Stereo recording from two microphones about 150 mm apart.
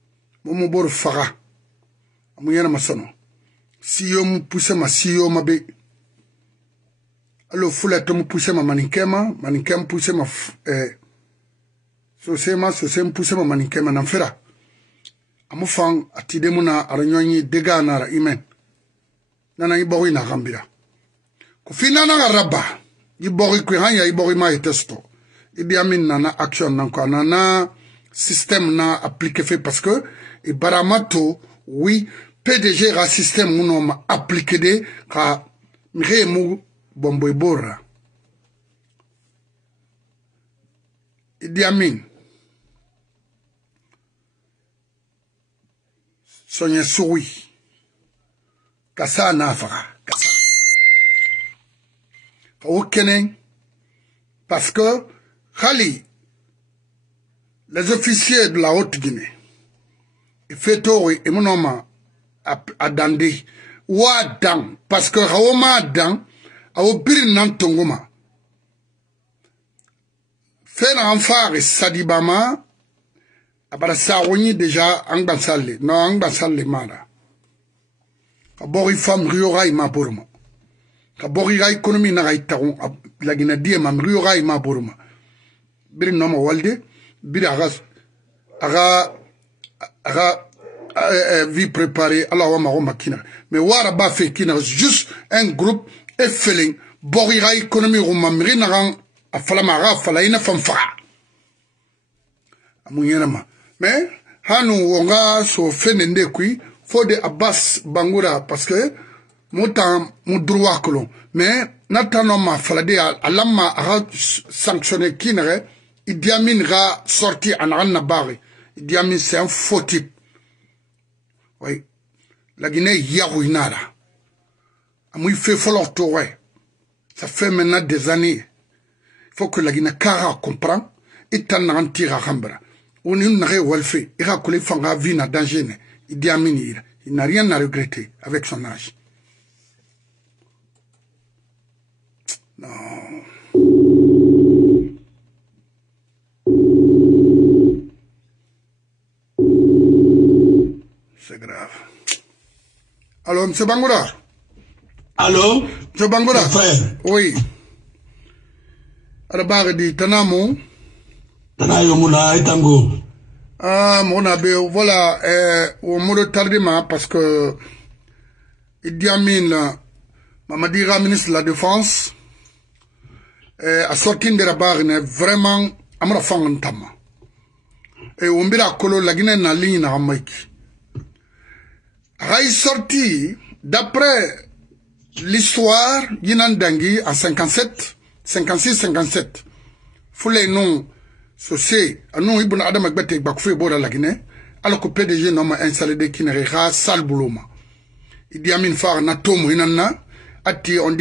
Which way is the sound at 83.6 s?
Centre (ahead or behind).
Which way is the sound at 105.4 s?
15° left (ahead or behind).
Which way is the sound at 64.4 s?
25° left (ahead or behind).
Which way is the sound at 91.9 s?
20° left (ahead or behind).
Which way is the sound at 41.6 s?
Centre (ahead or behind).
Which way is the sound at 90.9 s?
15° left (ahead or behind).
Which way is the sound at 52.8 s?
25° left (ahead or behind).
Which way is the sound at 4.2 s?
Centre (ahead or behind).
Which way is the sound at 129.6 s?
20° left (ahead or behind).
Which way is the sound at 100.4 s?
Centre (ahead or behind).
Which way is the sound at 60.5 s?
20° left (ahead or behind).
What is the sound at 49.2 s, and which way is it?
Speech, 20° left (ahead or behind).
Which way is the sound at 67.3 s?
5° right (ahead or behind).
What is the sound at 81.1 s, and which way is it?
A man's voice, 15° left (ahead or behind).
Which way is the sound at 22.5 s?
Centre (ahead or behind).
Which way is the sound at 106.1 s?
Centre (ahead or behind).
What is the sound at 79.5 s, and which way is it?
A man's voice, 20° left (ahead or behind).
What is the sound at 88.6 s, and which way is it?
A man's voice, 20° left (ahead or behind).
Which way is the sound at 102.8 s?
Centre (ahead or behind).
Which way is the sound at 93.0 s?
15° left (ahead or behind).